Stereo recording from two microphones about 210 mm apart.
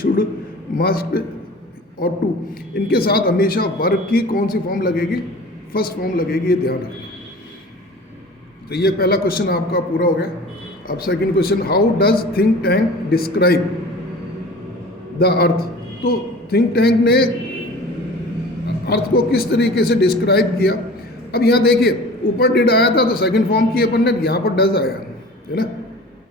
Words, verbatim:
Should must और to, इनके साथ हमेशा वर्ब की कौन सी फॉर्म लगेगी? फर्स्ट फॉर्म लगेगी, ये ध्यान रखना। तो ये पहला क्वेश्चन आपका पूरा हो गया। अब second question, how does think tank describe the earth? तो थिंक टैंक ने अर्थ को किस तरीके से डिस्क्राइब किया? अब यहाँ देखिए, ऊपर डिड आया था तो सेकंड फॉर्म की अपन ने, यहाँ पर डज आया है ना।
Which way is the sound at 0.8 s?
45° left (ahead or behind).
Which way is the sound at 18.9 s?
45° left (ahead or behind).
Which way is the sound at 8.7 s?
45° left (ahead or behind).